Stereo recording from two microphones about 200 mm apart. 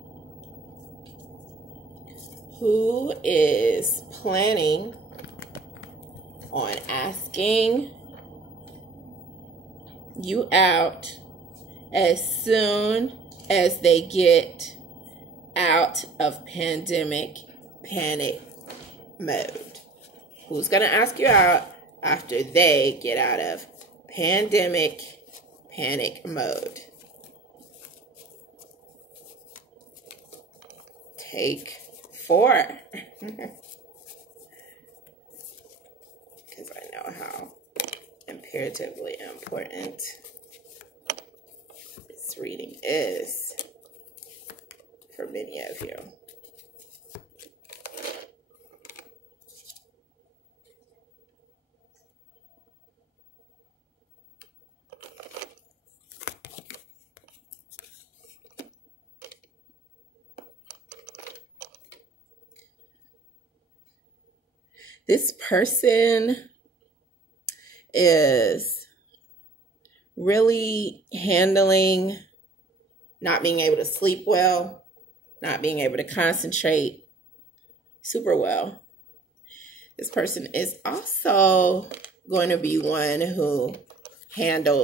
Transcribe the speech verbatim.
Who is planning on asking you out as soon as they get out of pandemic panic mode? Who's going to ask you out after they get out of pandemic panic mode? Take four. Because I know how imperatively important this reading is for many of you. This person is really handling not being able to sleep well, not being able to concentrate super well. This person is also going to be one who handles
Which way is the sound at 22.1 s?
15° left (ahead or behind).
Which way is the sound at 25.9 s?
15° left (ahead or behind).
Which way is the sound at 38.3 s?
15° left (ahead or behind).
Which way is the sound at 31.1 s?
15° left (ahead or behind).